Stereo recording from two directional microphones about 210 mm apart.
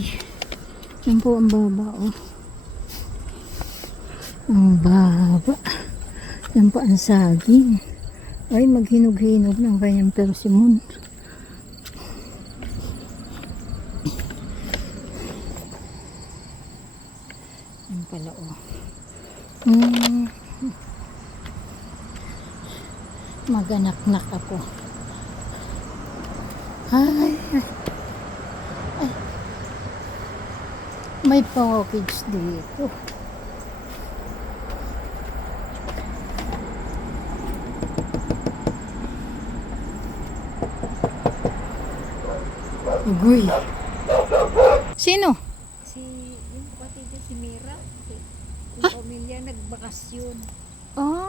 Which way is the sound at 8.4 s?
15° left (ahead or behind).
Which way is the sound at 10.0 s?
Centre (ahead or behind).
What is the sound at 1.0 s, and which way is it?
Speech, centre (ahead or behind).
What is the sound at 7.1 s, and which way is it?
Speech, 15° left (ahead or behind).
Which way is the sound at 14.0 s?
25° left (ahead or behind).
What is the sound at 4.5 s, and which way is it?
Speech, centre (ahead or behind).